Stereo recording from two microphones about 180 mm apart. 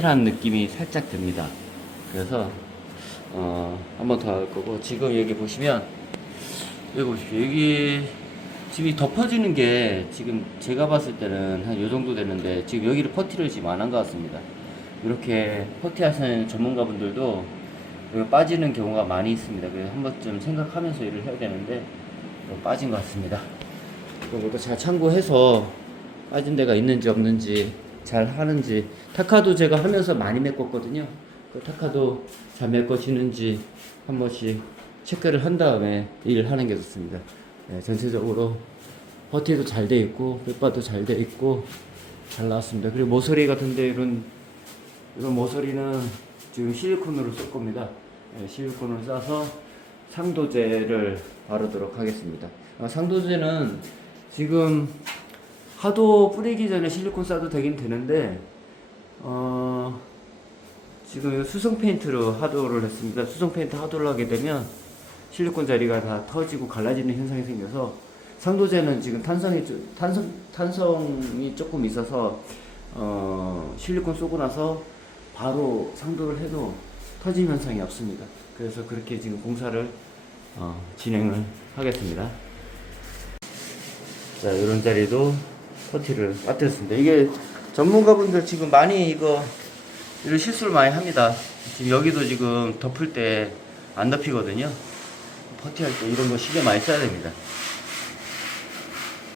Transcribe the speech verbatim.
한 느낌이 살짝 듭니다. 그래서 어, 한 번 더 할 거고, 지금 여기 보시면 여기 보십시오. 여기 지금 이 덮어지는 게 지금 제가 봤을 때는 한 요 정도 되는데, 지금 여기를 퍼티를 지금 안 한 것 같습니다. 이렇게 퍼티 하시는 전문가분들도 여기 빠지는 경우가 많이 있습니다. 그래서 한 번쯤 생각하면서 일을 해야 되는데 빠진 것 같습니다. 이것도 잘 참고해서 빠진 데가 있는지 없는지 잘 하는지. 타카도 제가 하면서 많이 메꿨거든요. 그 타카도 잘 메꿔지는지 한 번씩 체크를 한 다음에 일을 하는 게 좋습니다. 네, 전체적으로 퍼티도 잘 돼 있고 백바도 잘 돼 있고 잘 나왔습니다. 그리고 모서리 같은데 이런 이런 모서리는 지금 실리콘으로 쓸 겁니다. 네, 실리콘을 싸서 상도제를 바르도록 하겠습니다. 아, 상도제는 지금 하도 뿌리기 전에 실리콘 싸도 되긴 되는데, 어, 지금 수성 페인트로 하도를 했습니다. 수성 페인트 하도를 하게 되면 실리콘 자리가 다 터지고 갈라지는 현상이 생겨서, 상도제는 지금 탄성이, 탄성, 탄성이 조금 있어서, 어, 실리콘 쏘고 나서 바로 상도를 해도 터짐 현상이 없습니다. 그래서 그렇게 지금 공사를 어, 진행을 하겠습니다. 자, 이런 자리도 퍼티를 빠뜨렸습니다. 이게 전문가분들 지금 많이 이거 이런 실수를 많이 합니다. 지금 여기도 지금 덮을 때 안 덮이거든요. 퍼티할 때 이런 거 신경 많이 써야 됩니다.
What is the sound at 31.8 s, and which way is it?
Speech, 40° right (ahead or behind).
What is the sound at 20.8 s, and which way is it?
A man's voice, 5° left (ahead or behind).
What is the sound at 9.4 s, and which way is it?
Speech, 5° right (ahead or behind).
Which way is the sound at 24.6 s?
25° right (ahead or behind).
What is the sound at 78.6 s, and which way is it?
A man's voice, centre (ahead or behind).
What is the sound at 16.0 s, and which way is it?
Speech, 5° right (ahead or behind).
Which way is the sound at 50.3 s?
10° right (ahead or behind).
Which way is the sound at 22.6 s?
5° right (ahead or behind).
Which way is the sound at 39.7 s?
25° right (ahead or behind).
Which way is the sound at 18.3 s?
5° right (ahead or behind).